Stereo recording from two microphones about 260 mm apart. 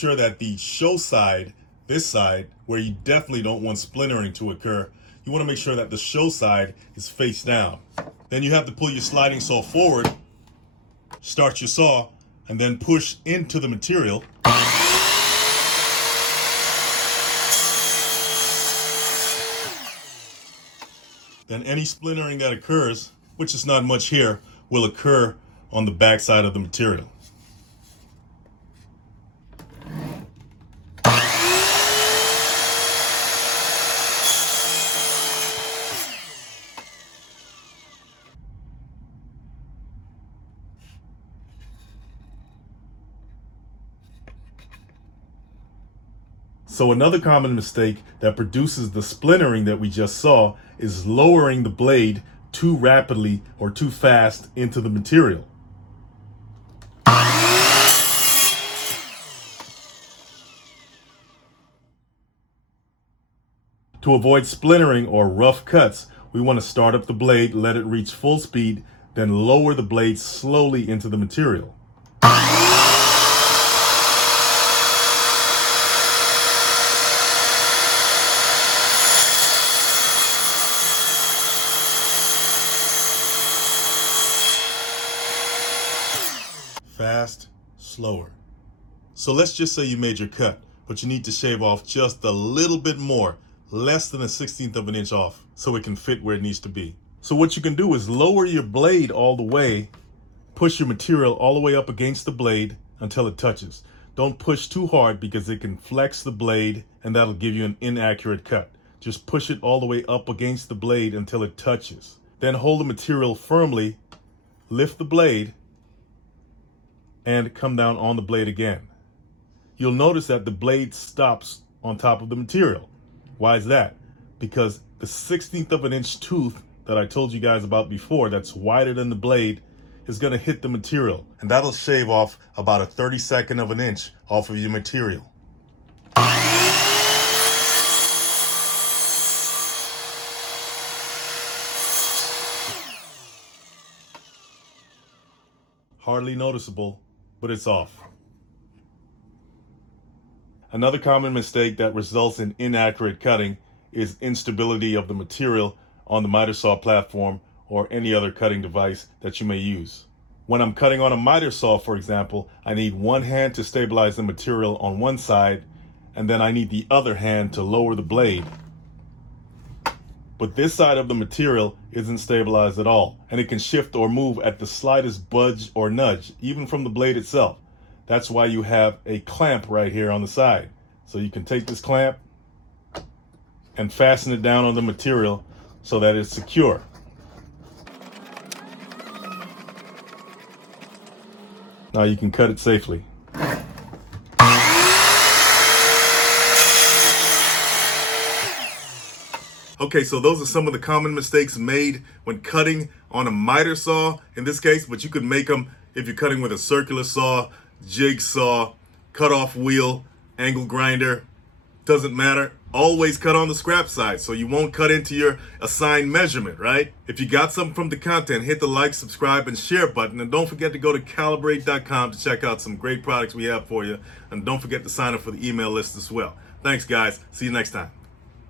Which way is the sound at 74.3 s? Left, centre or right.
Centre.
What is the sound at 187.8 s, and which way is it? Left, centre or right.
Music, centre.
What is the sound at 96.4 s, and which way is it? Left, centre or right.
Speech, left.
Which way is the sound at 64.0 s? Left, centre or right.
Left.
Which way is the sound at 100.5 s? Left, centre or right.
Left.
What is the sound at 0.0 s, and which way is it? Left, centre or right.
Speech, left.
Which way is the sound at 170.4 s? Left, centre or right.
Left.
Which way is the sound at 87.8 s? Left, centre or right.
Left.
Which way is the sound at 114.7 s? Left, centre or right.
Left.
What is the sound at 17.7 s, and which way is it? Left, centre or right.
Wood, centre.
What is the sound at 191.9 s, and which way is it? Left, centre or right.
Speech, left.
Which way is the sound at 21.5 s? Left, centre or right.
Left.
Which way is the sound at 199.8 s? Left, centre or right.
Centre.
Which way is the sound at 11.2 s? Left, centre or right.
Left.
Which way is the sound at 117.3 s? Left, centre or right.
Left.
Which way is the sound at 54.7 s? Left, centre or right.
Left.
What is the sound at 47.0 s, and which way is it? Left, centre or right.
Speech, left.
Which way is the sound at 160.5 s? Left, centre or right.
Left.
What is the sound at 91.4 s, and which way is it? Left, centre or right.
Speech, left.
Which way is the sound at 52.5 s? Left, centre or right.
Left.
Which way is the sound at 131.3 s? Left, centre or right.
Centre.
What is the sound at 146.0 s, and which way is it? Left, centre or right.
Speech, left.